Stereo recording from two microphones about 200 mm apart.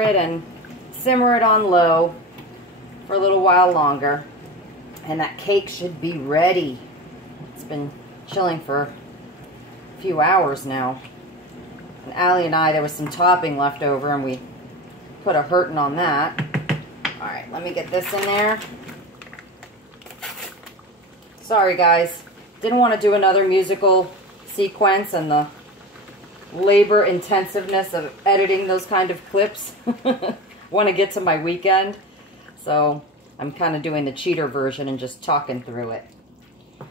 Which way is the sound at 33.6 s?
25° left (ahead or behind).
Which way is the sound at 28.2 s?
25° left (ahead or behind).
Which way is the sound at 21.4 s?
25° left (ahead or behind).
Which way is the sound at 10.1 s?
20° left (ahead or behind).